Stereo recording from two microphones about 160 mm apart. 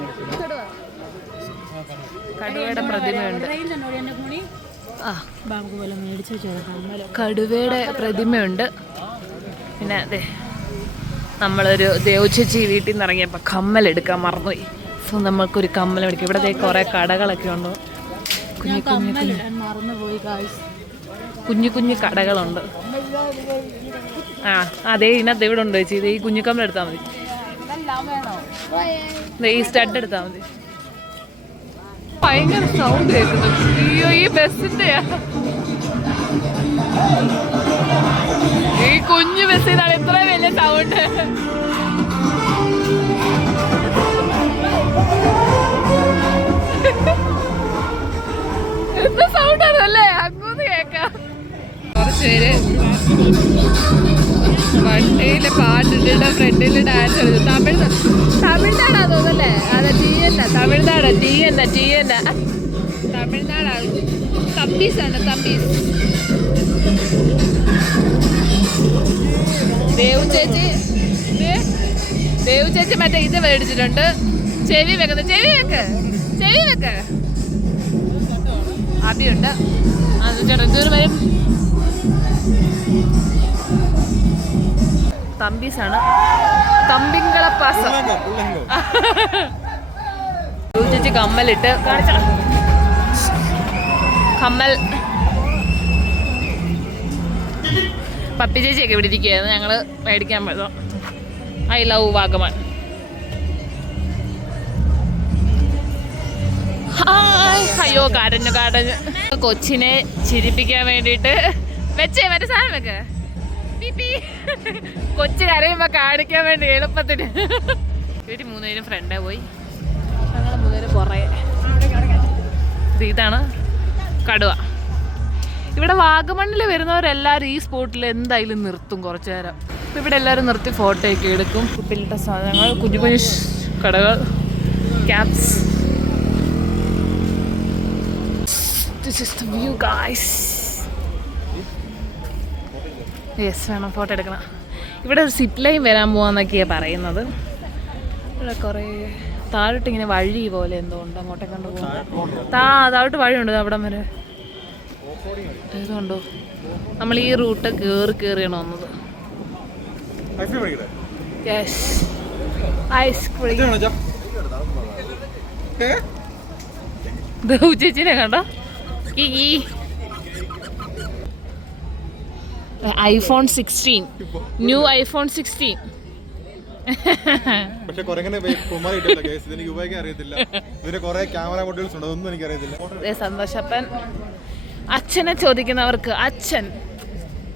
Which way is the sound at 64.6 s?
Centre (ahead or behind).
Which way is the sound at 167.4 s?
10° right (ahead or behind).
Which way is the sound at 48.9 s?
25° right (ahead or behind).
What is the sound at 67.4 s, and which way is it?
Music, centre (ahead or behind).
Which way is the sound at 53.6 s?
5° right (ahead or behind).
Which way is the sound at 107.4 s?
30° right (ahead or behind).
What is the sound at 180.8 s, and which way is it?
Speech, centre (ahead or behind).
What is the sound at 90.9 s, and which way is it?
Speech, 5° left (ahead or behind).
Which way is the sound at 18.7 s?
90° right.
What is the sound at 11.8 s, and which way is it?
Speech, 20° right (ahead or behind).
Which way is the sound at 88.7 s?
10° right (ahead or behind).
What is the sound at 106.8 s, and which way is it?
Music, 35° right (ahead or behind).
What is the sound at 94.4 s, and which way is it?
Speech, centre (ahead or behind).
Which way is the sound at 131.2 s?
30° right (ahead or behind).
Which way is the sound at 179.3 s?
Centre (ahead or behind).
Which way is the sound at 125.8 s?
5° right (ahead or behind).